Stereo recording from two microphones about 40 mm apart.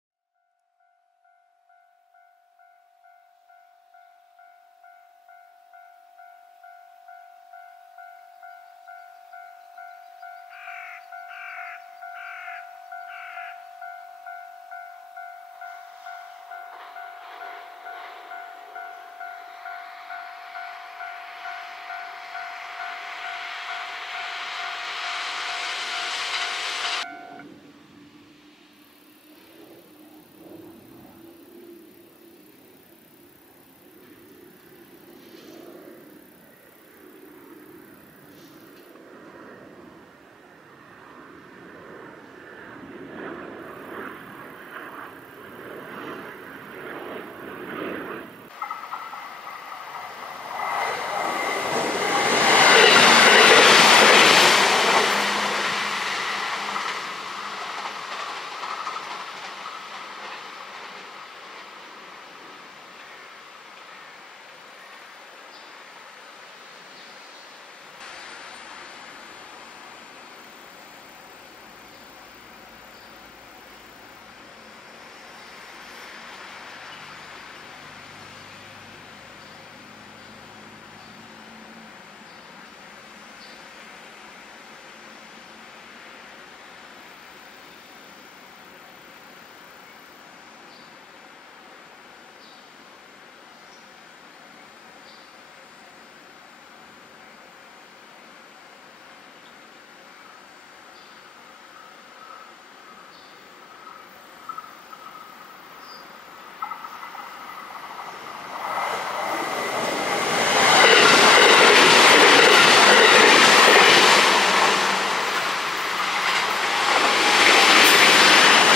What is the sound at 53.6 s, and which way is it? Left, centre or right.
Vehicle, centre.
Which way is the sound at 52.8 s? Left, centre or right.
Centre.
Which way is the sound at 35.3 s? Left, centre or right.
Centre.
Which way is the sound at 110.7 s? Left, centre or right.
Left.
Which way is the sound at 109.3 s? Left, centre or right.
Right.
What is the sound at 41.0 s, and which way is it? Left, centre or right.
Vehicle, centre.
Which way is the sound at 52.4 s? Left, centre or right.
Left.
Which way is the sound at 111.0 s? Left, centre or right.
Centre.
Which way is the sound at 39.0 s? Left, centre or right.
Centre.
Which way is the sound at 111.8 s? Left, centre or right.
Centre.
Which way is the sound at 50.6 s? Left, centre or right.
Right.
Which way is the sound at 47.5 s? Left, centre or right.
Centre.